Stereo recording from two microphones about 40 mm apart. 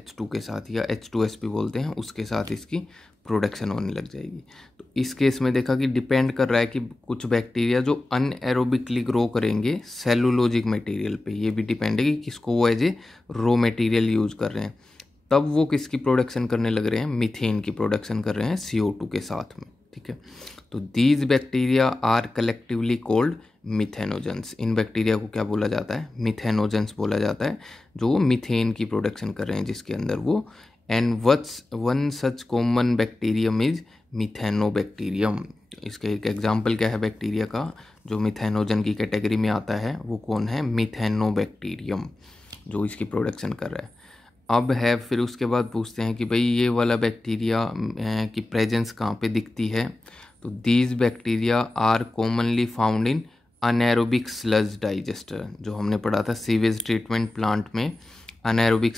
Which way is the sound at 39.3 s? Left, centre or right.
Centre.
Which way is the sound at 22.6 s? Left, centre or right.
Centre.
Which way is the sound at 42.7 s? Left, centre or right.
Left.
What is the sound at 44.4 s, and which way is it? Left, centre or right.
Speech, centre.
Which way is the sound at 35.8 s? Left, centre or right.
Centre.